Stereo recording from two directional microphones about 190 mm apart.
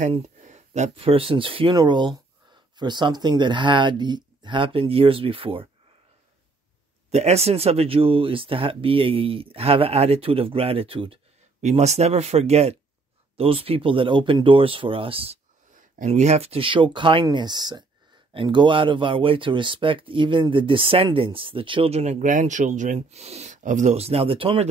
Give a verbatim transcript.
attend that person's funeral for something that had happened years before. The essence of a Jew is to ha- be a have an attitude of gratitude. We must never forget those people that open doors for us, and we have to show kindness and go out of our way to respect even the descendants, the children and grandchildren of those. Now, the Tomer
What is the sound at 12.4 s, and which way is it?
Speech, 35° right (ahead or behind).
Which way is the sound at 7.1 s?
35° right (ahead or behind).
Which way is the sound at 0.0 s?
40° right (ahead or behind).